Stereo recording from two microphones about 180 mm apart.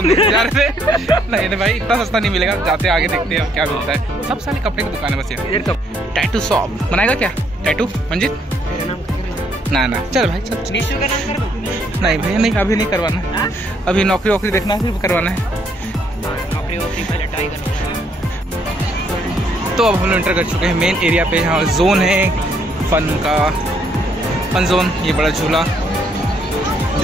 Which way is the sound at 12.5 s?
20° left (ahead or behind).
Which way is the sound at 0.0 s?
35° left (ahead or behind).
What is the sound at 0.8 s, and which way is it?
Speech, 20° left (ahead or behind).